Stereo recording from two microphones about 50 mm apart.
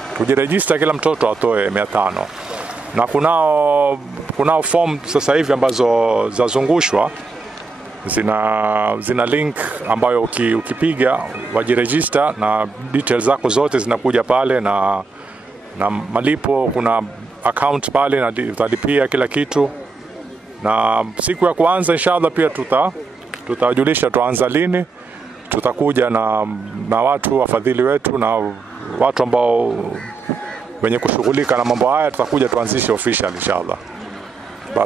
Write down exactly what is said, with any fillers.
tujirejista kila mtoto atoe mia tano. Na kunao kunao form sasa hivi ambazo zazungushwa zina zina link ambayo uki, ukipiga wajirejista na details zako zote zinakuja pale, na na malipo kuna account pale na utalipia kila kitu. Na siku ya kwanza inshallah pia tuta tutajulisha tuanza lini. Tutakuja na na watu wafadhili wetu na watu ambao wenye kushughulika na mambo haya, tutakuja tuanzishe official inshallah.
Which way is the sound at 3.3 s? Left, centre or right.
Right.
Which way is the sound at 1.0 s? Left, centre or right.
Right.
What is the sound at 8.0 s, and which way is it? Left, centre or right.
Speech, right.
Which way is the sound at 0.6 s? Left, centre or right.
Right.